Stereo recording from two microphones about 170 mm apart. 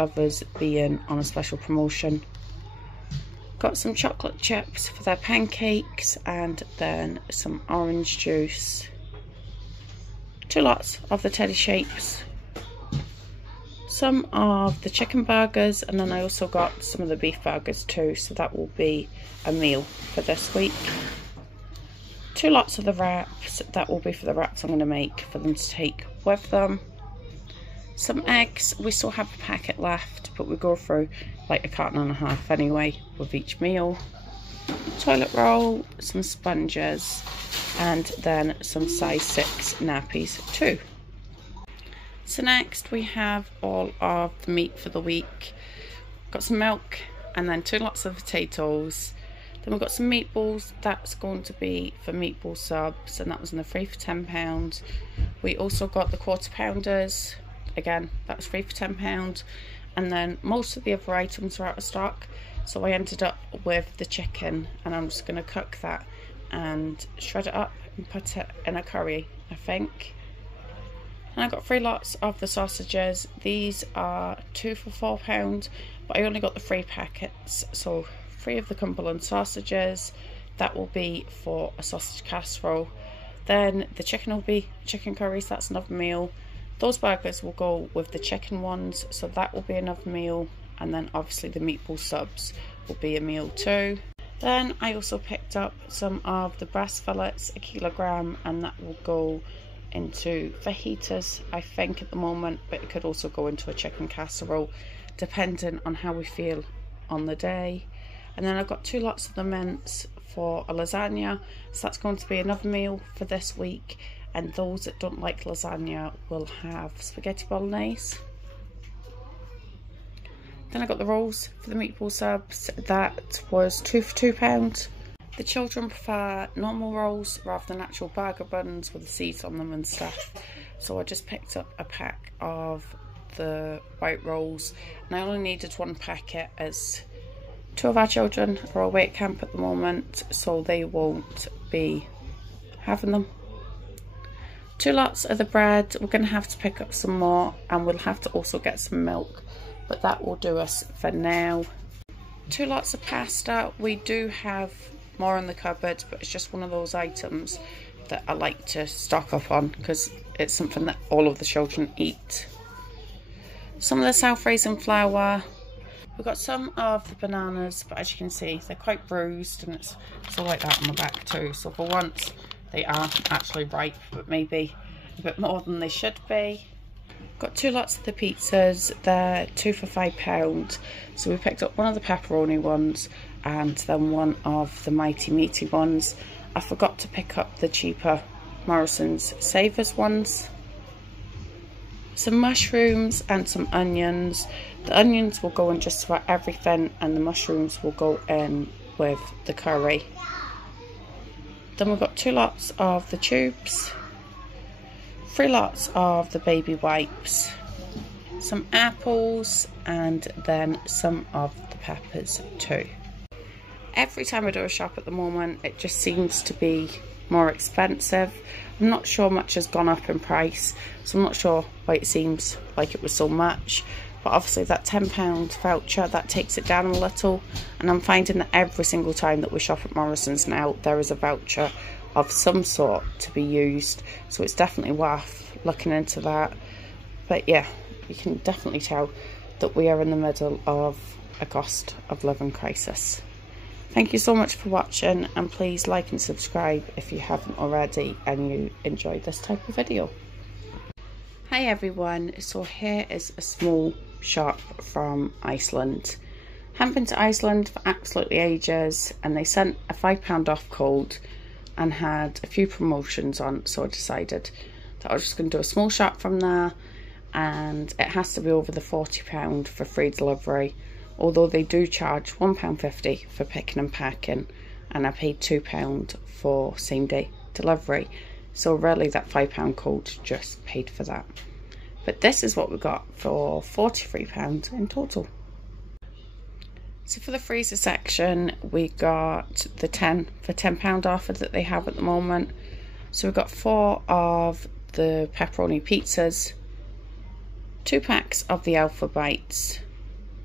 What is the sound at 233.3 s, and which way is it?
Speech, 15° right (ahead or behind).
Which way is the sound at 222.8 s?
5° left (ahead or behind).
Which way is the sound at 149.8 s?
25° right (ahead or behind).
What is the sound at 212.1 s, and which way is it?
Speech, 10° right (ahead or behind).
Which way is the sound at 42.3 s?
Centre (ahead or behind).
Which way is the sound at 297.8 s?
Centre (ahead or behind).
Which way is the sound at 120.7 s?
10° right (ahead or behind).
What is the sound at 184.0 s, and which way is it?
Speech, centre (ahead or behind).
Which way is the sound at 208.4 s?
5° right (ahead or behind).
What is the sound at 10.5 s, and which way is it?
Speech, 5° right (ahead or behind).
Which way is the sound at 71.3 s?
Centre (ahead or behind).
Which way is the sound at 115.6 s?
Centre (ahead or behind).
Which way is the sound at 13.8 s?
5° right (ahead or behind).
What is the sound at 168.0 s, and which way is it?
A woman's voice, 15° right (ahead or behind).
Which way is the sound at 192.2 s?
5° right (ahead or behind).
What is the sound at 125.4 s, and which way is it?
Speech, 10° right (ahead or behind).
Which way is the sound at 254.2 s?
10° right (ahead or behind).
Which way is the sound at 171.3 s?
15° right (ahead or behind).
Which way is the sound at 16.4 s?
10° left (ahead or behind).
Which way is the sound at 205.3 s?
5° right (ahead or behind).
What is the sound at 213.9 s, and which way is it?
Speech, 5° right (ahead or behind).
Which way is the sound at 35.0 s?
5° left (ahead or behind).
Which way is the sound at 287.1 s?
5° right (ahead or behind).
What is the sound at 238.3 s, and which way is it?
Speech, 25° right (ahead or behind).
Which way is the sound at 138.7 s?
5° right (ahead or behind).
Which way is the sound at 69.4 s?
5° right (ahead or behind).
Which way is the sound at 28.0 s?
5° right (ahead or behind).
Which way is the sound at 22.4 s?
5° right (ahead or behind).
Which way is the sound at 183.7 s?
10° right (ahead or behind).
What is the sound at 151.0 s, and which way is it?
A woman's voice, 10° right (ahead or behind).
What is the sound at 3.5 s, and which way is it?
Speech, 5° right (ahead or behind).